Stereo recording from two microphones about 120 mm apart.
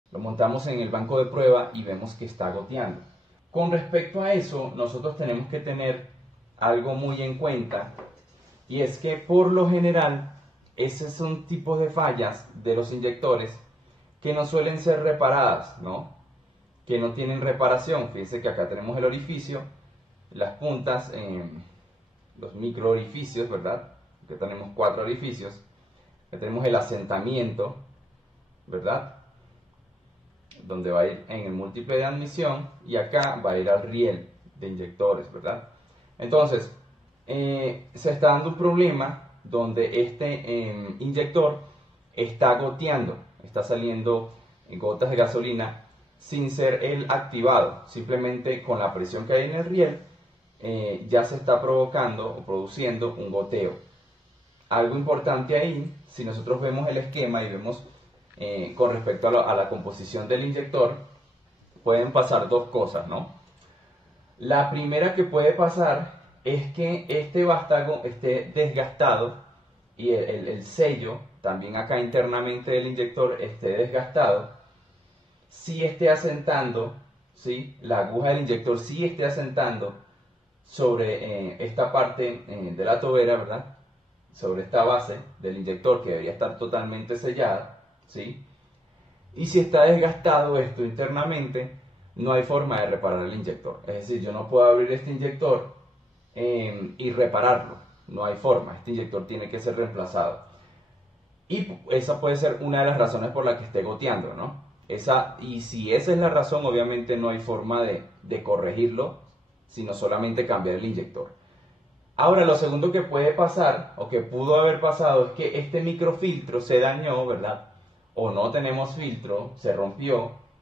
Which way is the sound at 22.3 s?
45° right (ahead or behind).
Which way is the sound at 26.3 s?
45° right (ahead or behind).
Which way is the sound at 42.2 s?
45° right (ahead or behind).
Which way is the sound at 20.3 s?
45° right (ahead or behind).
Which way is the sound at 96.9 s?
45° right (ahead or behind).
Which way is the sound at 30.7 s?
45° right (ahead or behind).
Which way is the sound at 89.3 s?
45° right (ahead or behind).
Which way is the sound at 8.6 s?
45° right (ahead or behind).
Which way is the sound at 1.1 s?
45° right (ahead or behind).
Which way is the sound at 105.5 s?
45° right (ahead or behind).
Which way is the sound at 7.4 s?
55° right (ahead or behind).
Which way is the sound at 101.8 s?
45° right (ahead or behind).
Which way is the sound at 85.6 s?
45° right (ahead or behind).